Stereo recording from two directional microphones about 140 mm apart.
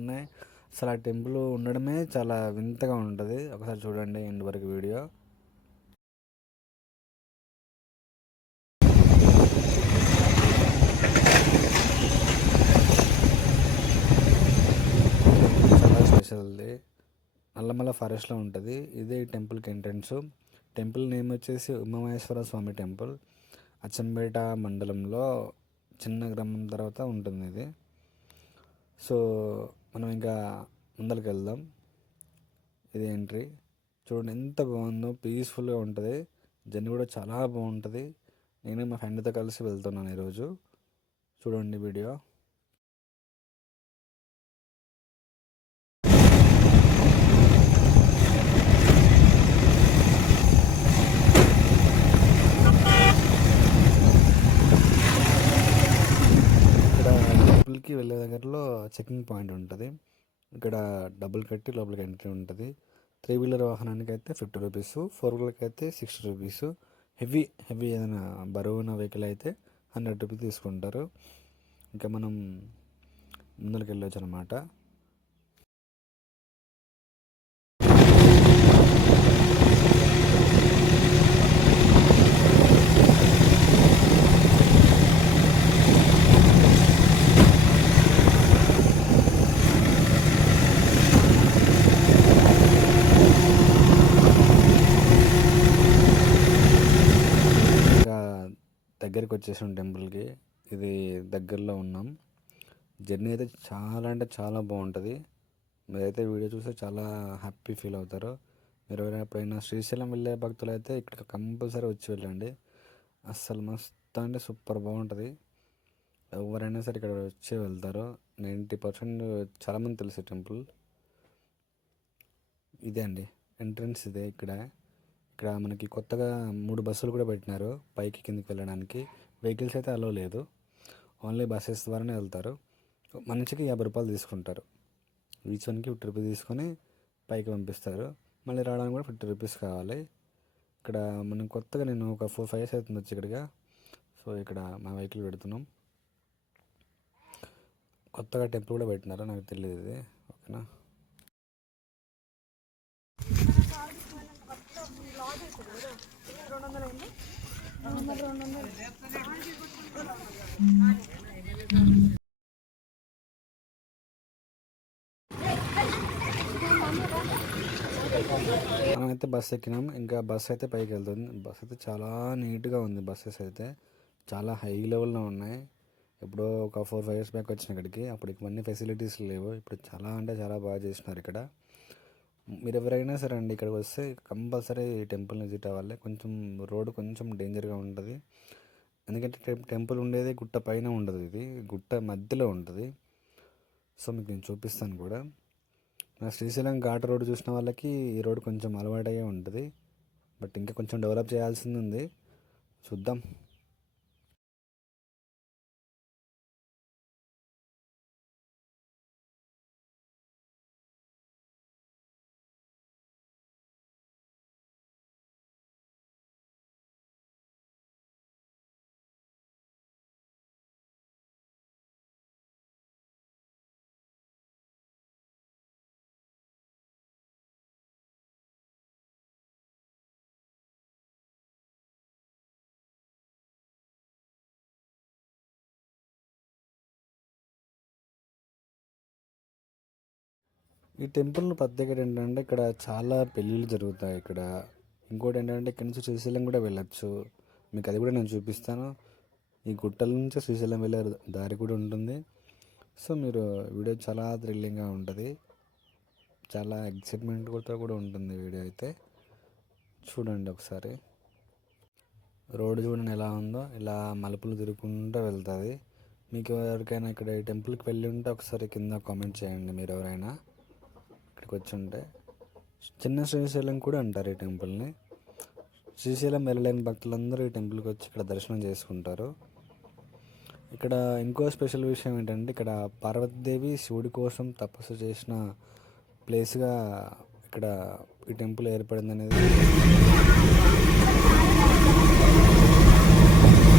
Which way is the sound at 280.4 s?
20° left (ahead or behind).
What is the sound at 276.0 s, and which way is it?
Speech, 20° left (ahead or behind).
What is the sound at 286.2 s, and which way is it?
Speech, 20° left (ahead or behind).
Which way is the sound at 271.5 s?
25° left (ahead or behind).